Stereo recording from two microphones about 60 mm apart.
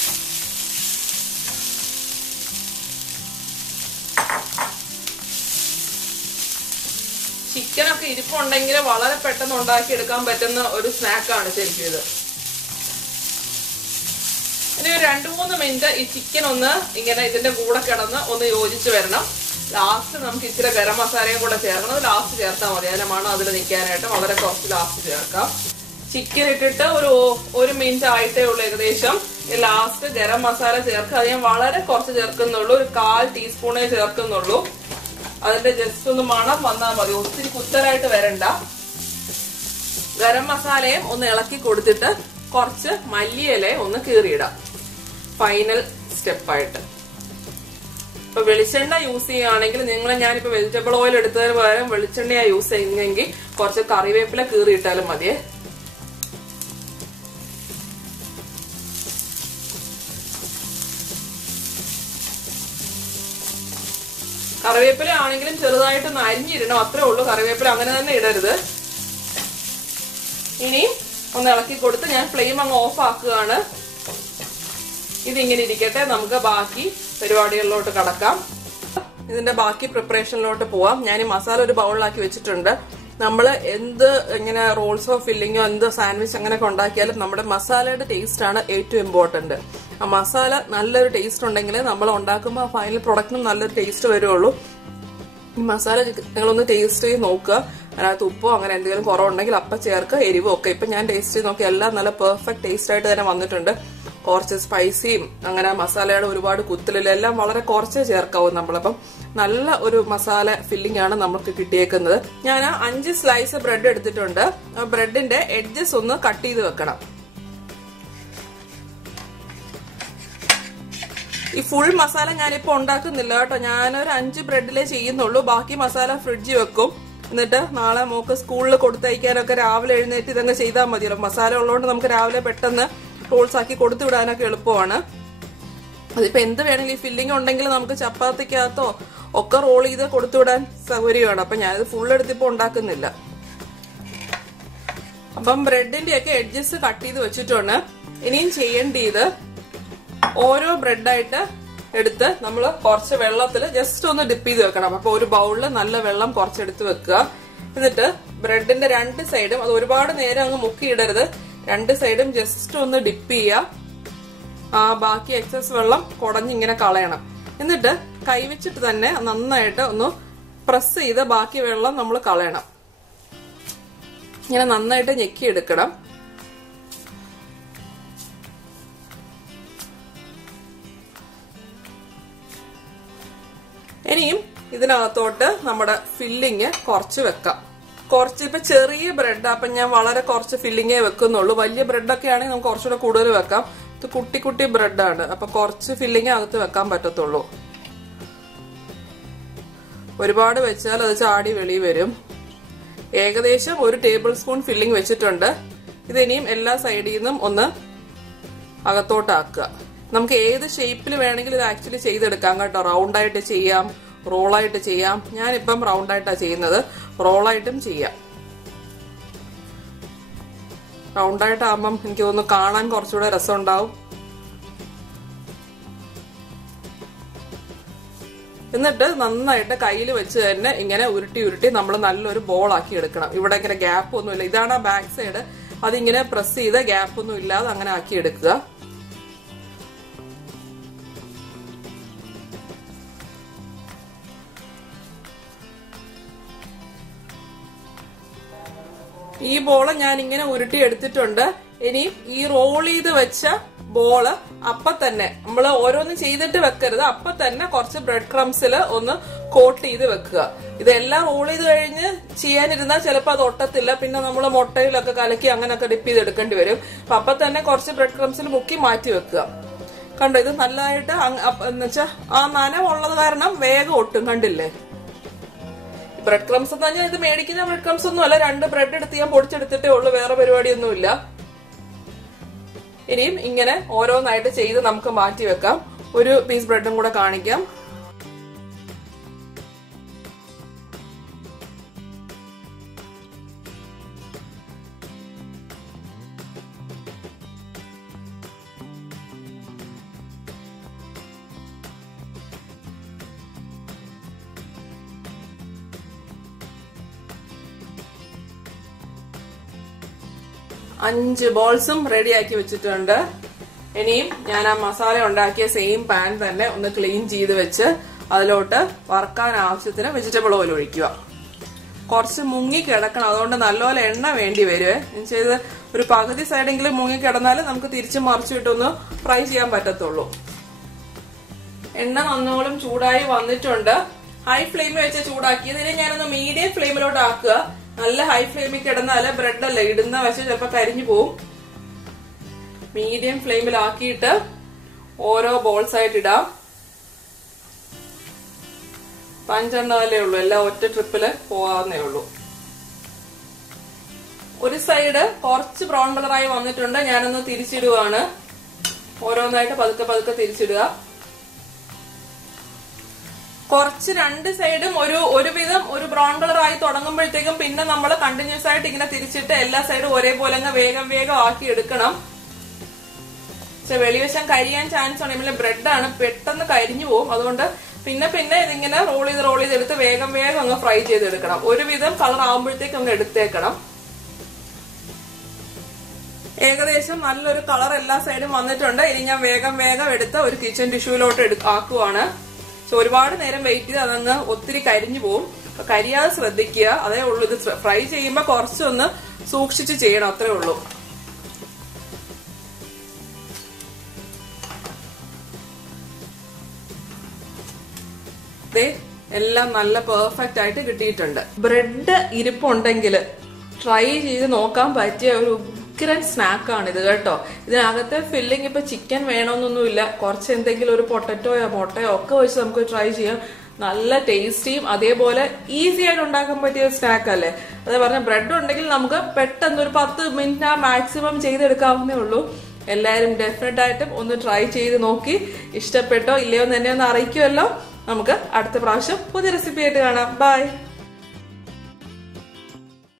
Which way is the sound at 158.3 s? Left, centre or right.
Right.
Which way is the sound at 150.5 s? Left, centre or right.
Right.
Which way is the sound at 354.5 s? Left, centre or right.
Right.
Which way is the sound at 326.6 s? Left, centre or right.
Right.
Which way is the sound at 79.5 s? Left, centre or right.
Right.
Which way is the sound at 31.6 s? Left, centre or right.
Right.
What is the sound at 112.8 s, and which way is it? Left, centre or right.
A woman's voice, right.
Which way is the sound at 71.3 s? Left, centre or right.
Right.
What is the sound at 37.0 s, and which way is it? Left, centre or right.
Sizzle, centre.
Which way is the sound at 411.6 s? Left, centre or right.
Centre.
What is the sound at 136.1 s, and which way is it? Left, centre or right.
Speech, right.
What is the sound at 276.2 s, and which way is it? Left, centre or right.
A woman's voice, right.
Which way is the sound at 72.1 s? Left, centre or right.
Right.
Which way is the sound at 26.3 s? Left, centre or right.
Right.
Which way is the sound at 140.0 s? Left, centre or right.
Right.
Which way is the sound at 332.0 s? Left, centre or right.
Right.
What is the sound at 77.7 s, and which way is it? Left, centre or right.
Speech, centre.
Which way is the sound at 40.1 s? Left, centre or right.
Centre.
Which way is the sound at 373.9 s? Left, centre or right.
Right.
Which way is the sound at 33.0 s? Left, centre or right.
Right.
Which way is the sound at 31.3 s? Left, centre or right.
Centre.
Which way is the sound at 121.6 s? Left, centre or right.
Right.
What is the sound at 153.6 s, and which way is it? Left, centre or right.
A woman's voice, right.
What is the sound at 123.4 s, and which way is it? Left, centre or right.
Speech, right.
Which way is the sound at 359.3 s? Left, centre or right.
Right.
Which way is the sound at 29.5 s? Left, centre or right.
Right.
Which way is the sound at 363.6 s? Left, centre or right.
Right.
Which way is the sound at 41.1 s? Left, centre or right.
Right.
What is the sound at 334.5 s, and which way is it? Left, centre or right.
A woman's voice, right.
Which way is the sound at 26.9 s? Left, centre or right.
Centre.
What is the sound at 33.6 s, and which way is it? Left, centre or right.
Speech, centre.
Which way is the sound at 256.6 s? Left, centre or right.
Right.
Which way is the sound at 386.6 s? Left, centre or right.
Right.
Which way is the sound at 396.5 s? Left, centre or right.
Right.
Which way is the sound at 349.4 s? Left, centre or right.
Right.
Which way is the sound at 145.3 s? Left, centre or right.
Right.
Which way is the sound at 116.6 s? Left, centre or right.
Right.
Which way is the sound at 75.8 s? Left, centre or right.
Right.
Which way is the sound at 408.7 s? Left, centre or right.
Right.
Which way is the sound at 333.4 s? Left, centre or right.
Right.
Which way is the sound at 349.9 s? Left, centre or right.
Right.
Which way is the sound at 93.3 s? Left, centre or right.
Right.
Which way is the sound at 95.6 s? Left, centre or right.
Right.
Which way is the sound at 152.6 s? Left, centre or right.
Right.